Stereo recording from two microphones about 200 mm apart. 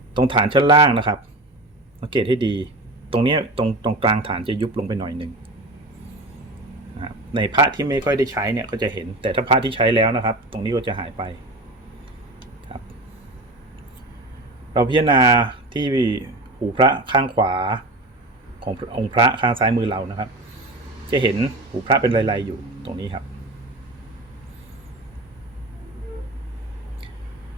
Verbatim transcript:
ตรงฐานชั้นล่างนะครับสังเกตให้ดีตรงนี้ตรงตรงกลางฐานจะยุบลงไปหน่อยหนึ่งในพระที่ไม่ค่อยได้ใช้เนี่ยก็จะเห็นแต่ถ้าพระที่ใช้แล้วนะครับตรงนี้ก็จะหายไปครับเราพิจารณาที่หูพระข้างขวาขององค์พระข้างซ้ายมือเรานะครับจะเห็นหูพระเป็นลายๆอยู่ตรงนี้ครับ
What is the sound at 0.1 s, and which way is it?
Speech, 25° right (ahead or behind).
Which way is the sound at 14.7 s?
25° right (ahead or behind).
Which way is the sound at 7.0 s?
25° right (ahead or behind).